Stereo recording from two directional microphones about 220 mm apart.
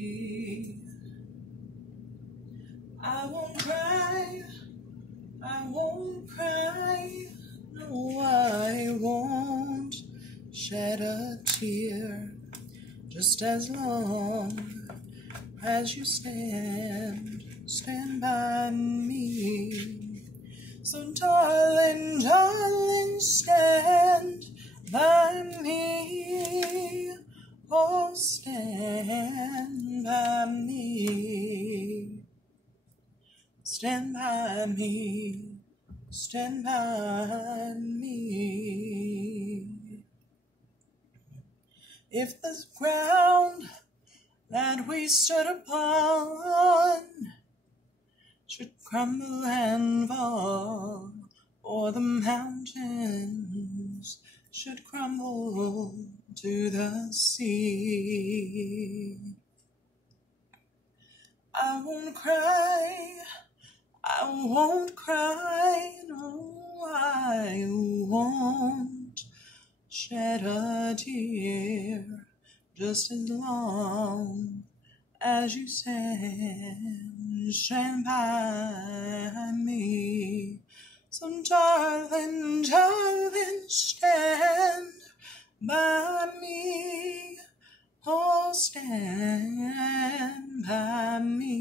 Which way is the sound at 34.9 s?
20° right (ahead or behind).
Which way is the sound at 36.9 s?
20° right (ahead or behind).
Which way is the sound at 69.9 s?
5° left (ahead or behind).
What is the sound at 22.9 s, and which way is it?
Music, 15° right (ahead or behind).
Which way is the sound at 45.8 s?
Centre (ahead or behind).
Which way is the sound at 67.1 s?
5° left (ahead or behind).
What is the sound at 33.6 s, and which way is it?
Speech, centre (ahead or behind).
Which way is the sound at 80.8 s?
5° left (ahead or behind).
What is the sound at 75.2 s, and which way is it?
Music, 10° left (ahead or behind).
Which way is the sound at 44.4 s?
Centre (ahead or behind).